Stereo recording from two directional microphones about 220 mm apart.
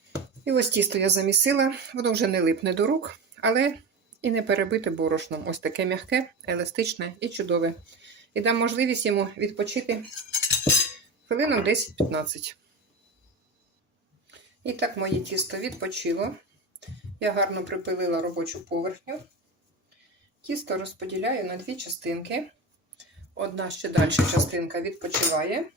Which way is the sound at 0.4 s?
50° right (ahead or behind).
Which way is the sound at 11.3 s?
55° right (ahead or behind).